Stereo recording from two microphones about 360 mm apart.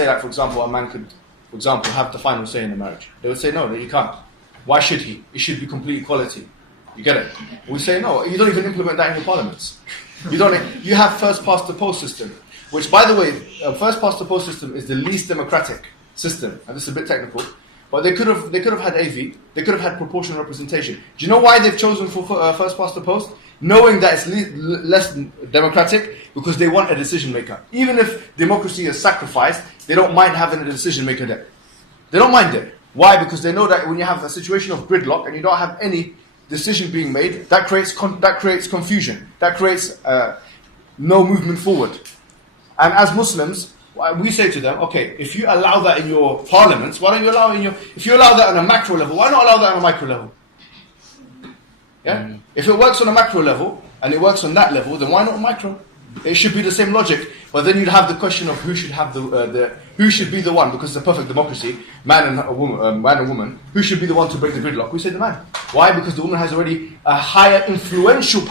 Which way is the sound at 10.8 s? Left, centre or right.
Centre.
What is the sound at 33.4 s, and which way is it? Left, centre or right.
A man's voice, centre.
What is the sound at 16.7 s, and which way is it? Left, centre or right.
A man's voice, centre.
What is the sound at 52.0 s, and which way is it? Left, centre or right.
A man's voice, centre.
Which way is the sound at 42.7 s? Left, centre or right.
Centre.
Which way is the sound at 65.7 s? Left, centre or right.
Centre.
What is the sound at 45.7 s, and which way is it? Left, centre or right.
A man's voice, centre.